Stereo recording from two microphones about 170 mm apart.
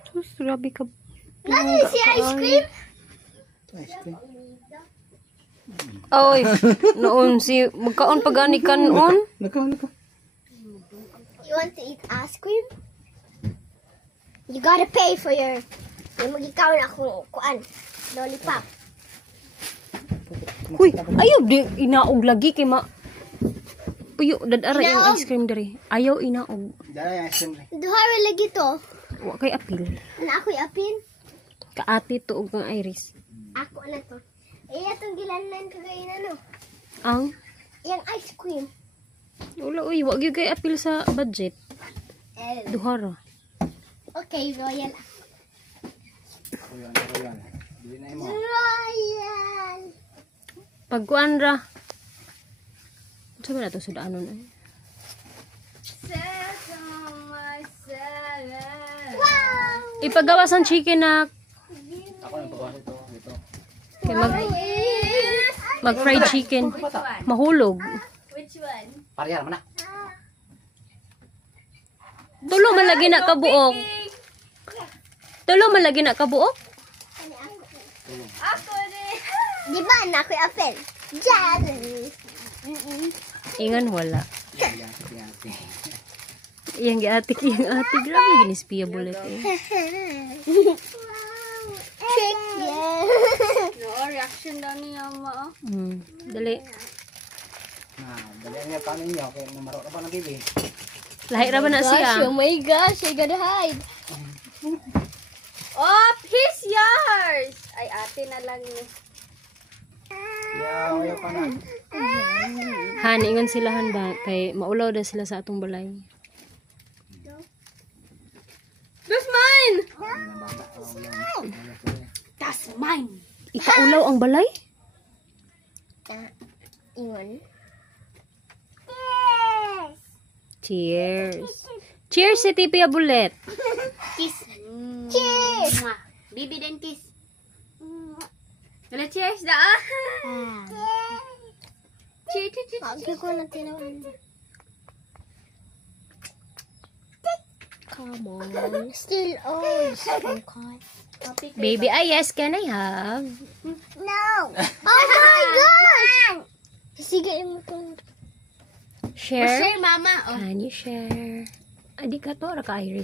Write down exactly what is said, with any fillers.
Sus, grabe ka. Nani si ice cream? Ice cream. Oy, noon si magkaon pagani kanon. Nakaon ka. You want to eat ice cream? You gotta pay for your yung magikaon ako kuan lollipop. Uy, ayaw di inaog lagi kay ma. Puyo dadara yung ice cream diri. Ayaw inaog. Dara ice cream. Duha ra lagi to. Wa kay apil. Na ako'y apil. Kaati to og ang iris. Ako na to. Eh, itong gilanan kagayin ano? Ang? Yung ice cream. Wala, uy. Wag yung kay apil sa budget. Eh. Duhara. Okay, royal. Royal, royal. Royal. Pagkuan ra. Saan ba na ito sudaanon eh? Wow! Ipagawas ang chicken na. Ako na pagawas ito. Ito. Okay, mag, mag fried chicken. Mahulog. Which one? Parehar man na. Tulo man lagi na kabuok. Tulo man lagi na kabuok. Ako din. Di ba na ako'y apel? Diyan. Ingan wala. Iyang giatik, iyang atik. Grabe ginispiya bulit eh. Trick, yeah. No, reaction daw niya, ma. Hmm, dali. Nah, dali niya paano niya. Kaya namaro ka pa ng bibi. Lahit na ba na siya? Oh my gosh, I gotta hide. Oh, he's yours. Ay, ate na lang niya. Yeah, wala pa na. Han, ingan sila handa. Kay maulaw na sila sa atong balay. That's mine! That's mine! Ikaulaw ang balay? Uh, ingon. Cheers! Cheers si T P Abulet! Kiss! Mm. Cheers! Bibi din kiss! Wala cheers na ah! Cheers! Cheers! Cheers! Pagka ko na tinawan. Come on. Still old. Okay. Baby, ah, yes, can I have? No. Oh my gosh. Sige, mo to. Share? Oh, share, mama. Oh. Can you share? Adi ka to, raka Iris.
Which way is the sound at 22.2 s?
55° left (ahead or behind).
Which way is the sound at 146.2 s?
10° left (ahead or behind).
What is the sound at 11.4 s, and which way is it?
A child's voice, 5° left (ahead or behind).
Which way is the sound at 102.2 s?
25° left (ahead or behind).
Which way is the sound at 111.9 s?
15° right (ahead or behind).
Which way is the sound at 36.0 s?
15° left (ahead or behind).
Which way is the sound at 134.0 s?
25° left (ahead or behind).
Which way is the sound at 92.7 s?
15° left (ahead or behind).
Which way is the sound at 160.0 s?
55° left (ahead or behind).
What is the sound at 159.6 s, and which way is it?
A woman's voice, 35° left (ahead or behind).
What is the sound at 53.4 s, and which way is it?
Speech, centre (ahead or behind).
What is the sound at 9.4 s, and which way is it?
A child's voice, 30° left (ahead or behind).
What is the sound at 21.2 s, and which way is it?
A woman's voice, 35° left (ahead or behind).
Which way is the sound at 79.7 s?
15° left (ahead or behind).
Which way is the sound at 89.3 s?
40° left (ahead or behind).